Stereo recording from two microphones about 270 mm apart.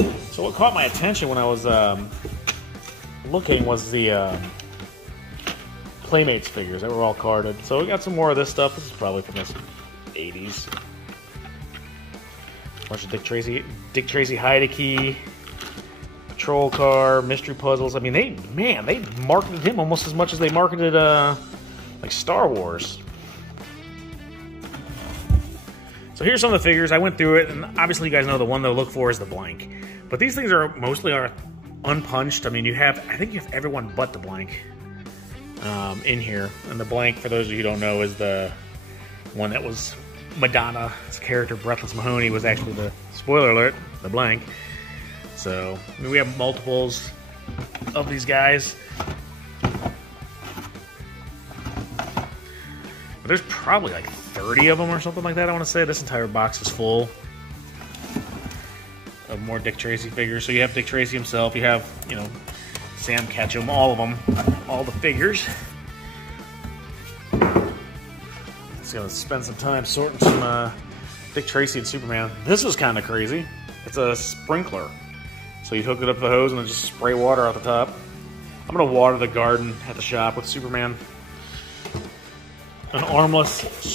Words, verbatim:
So what caught my attention when I was um, looking was the uh, Playmates figures that were all carded. So we got some more of this stuff. This is probably from the eighties. A bunch of Dick Tracy, Dick Tracy Heideke, Patrol Car, Mystery Puzzles. I mean, they man, they marketed him almost as much as they marketed uh, like Star Wars. So here's some of the figures. I went through it, and obviously you guys know the one to look for is the blank. But these things are mostly are unpunched. I mean, you have, I think you have everyone but the blank um, in here. And the blank, for those of you who don't know, is the one that was Madonna's character, Breathless Mahoney, was actually the, spoiler alert, the blank. So, I mean, we have multiples of these guys. But there's probably like thirty of them or something like that, I want to say. This entire box is full of more Dick Tracy figures. So you have Dick Tracy himself, you have, you know, Sam Ketchum, all of them, all the figures. Just gonna spend some time sorting some uh, Dick Tracy and Superman. This is kind of crazy. It's a sprinkler. So you hook it up to the hose and then just spray water out the top. I'm gonna water the garden at the shop with Superman. An armless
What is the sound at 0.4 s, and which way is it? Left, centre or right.
Speech, left.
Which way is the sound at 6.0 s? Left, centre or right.
Centre.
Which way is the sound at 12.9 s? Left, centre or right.
Centre.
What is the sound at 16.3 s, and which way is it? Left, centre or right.
Speech, centre.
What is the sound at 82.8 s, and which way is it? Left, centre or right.
Speech, centre.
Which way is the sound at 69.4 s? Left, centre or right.
Left.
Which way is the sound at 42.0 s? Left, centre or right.
Centre.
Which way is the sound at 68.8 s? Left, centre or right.
Centre.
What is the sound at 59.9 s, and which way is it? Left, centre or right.
Speech, centre.